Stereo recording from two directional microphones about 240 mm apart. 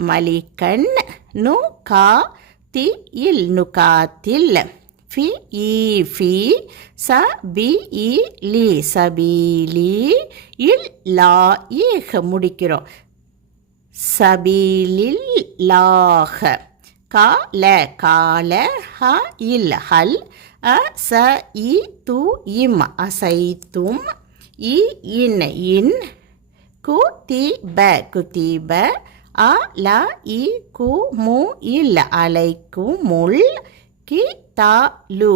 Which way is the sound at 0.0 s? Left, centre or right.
Right.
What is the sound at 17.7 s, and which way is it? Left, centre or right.
Speech, right.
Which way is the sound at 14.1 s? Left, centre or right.
Right.